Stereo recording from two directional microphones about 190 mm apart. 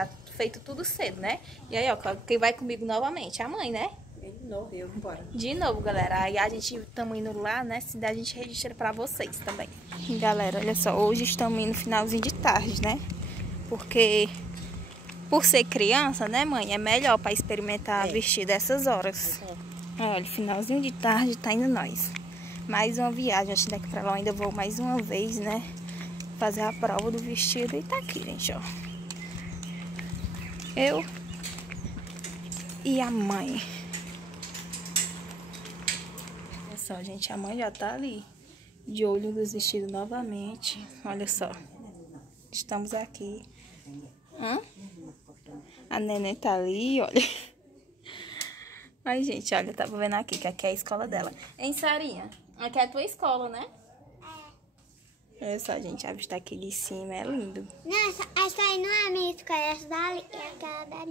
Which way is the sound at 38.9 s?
15° left (ahead or behind).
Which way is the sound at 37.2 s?
20° left (ahead or behind).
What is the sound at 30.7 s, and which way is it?
Speech, centre (ahead or behind).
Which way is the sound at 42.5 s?
20° right (ahead or behind).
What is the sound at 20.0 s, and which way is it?
Speech, 30° left (ahead or behind).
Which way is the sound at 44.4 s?
30° left (ahead or behind).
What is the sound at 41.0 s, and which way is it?
A woman's voice, 5° right (ahead or behind).